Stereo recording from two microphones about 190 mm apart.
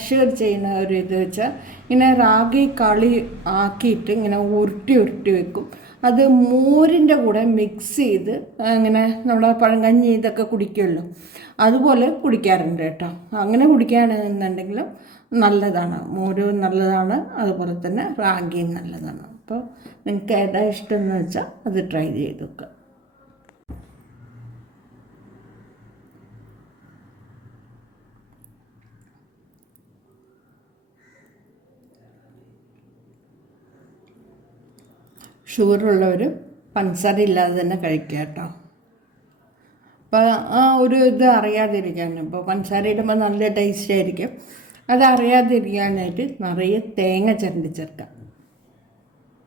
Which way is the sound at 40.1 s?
45° right (ahead or behind).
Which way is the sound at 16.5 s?
50° right (ahead or behind).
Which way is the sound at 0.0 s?
45° right (ahead or behind).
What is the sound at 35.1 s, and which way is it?
A man's voice, 45° right (ahead or behind).